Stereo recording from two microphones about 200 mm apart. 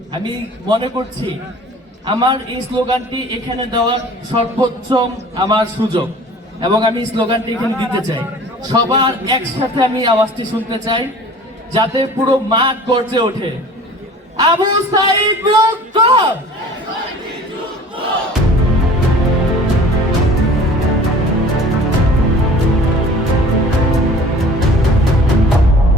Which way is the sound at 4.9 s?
25° right (ahead or behind).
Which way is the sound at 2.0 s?
20° right (ahead or behind).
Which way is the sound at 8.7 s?
25° right (ahead or behind).